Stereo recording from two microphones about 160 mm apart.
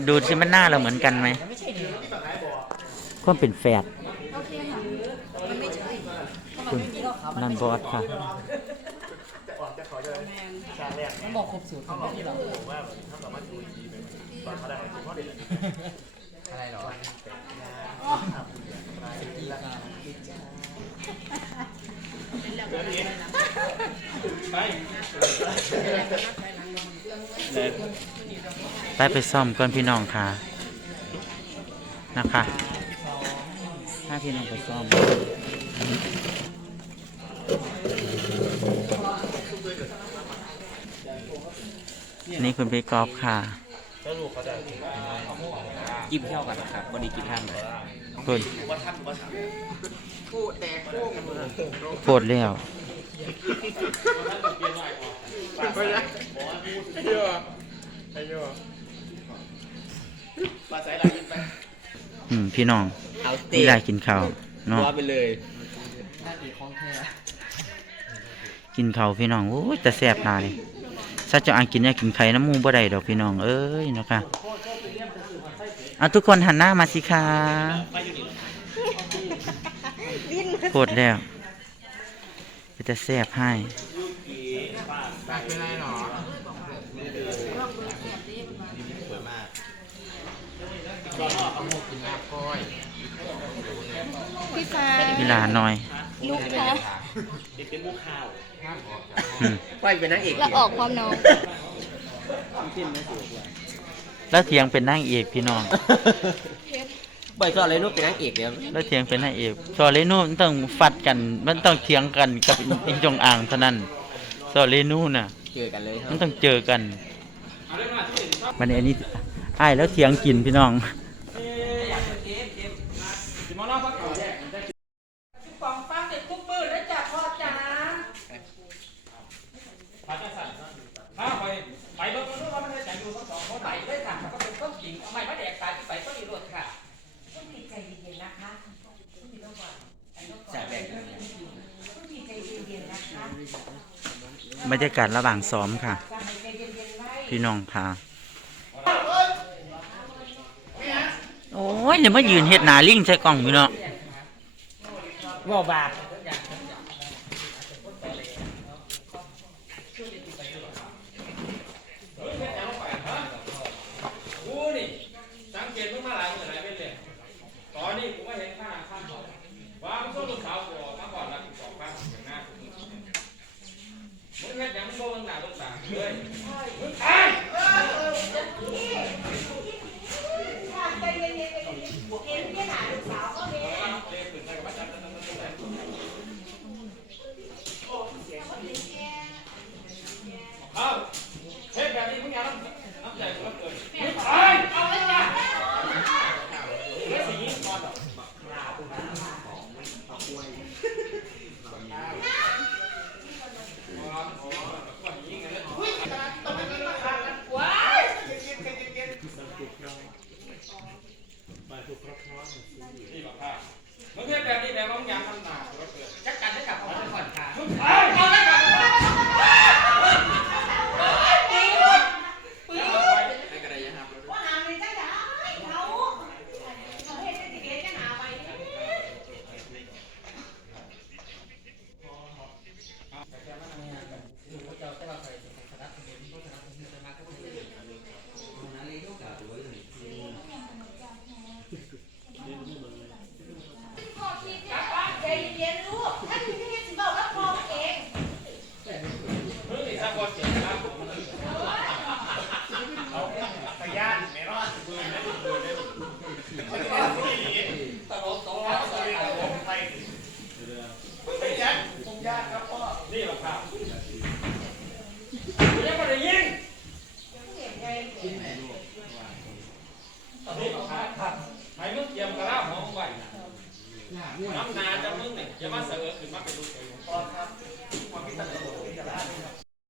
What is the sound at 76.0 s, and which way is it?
Speech, 10° left (ahead or behind).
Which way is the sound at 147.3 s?
Centre (ahead or behind).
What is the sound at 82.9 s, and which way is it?
Speech, centre (ahead or behind).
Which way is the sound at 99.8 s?
65° right (ahead or behind).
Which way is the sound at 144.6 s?
5° left (ahead or behind).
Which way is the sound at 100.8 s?
50° left (ahead or behind).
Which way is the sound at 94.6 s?
85° left.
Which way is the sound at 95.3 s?
5° right (ahead or behind).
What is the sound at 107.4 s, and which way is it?
Speech, 30° left (ahead or behind).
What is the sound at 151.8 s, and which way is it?
Speech, 5° left (ahead or behind).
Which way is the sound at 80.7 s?
Centre (ahead or behind).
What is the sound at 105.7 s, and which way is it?
Speech, 30° left (ahead or behind).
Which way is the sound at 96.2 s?
55° left (ahead or behind).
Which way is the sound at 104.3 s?
5° left (ahead or behind).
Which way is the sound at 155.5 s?
30° left (ahead or behind).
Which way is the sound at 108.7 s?
Centre (ahead or behind).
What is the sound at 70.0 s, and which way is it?
Speech, 5° right (ahead or behind).